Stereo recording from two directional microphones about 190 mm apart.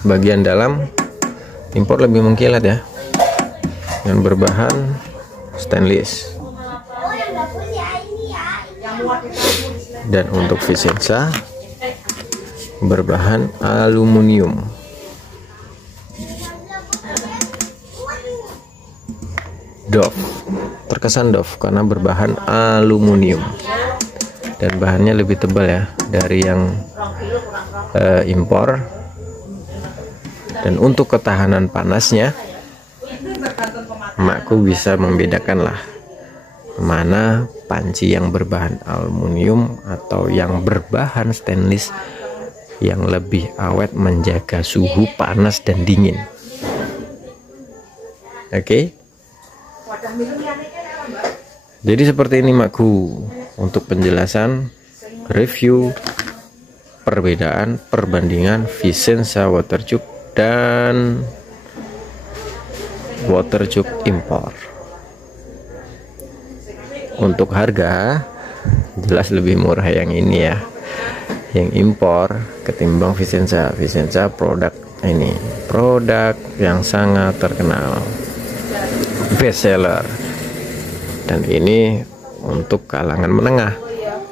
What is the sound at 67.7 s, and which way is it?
Speech, 15° right (ahead or behind).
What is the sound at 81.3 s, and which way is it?
Speech, centre (ahead or behind).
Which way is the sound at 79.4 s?
Centre (ahead or behind).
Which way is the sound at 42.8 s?
10° left (ahead or behind).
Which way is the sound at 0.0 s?
10° left (ahead or behind).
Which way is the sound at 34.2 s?
Centre (ahead or behind).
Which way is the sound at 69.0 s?
10° right (ahead or behind).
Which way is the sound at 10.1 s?
15° left (ahead or behind).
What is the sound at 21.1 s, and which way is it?
Speech, 25° left (ahead or behind).